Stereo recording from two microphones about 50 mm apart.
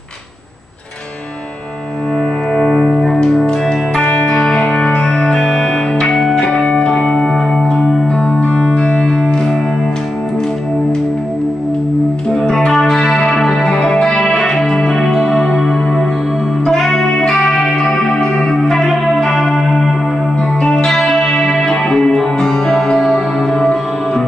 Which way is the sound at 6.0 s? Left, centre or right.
Centre.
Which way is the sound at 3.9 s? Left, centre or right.
Centre.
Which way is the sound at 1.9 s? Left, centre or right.
Centre.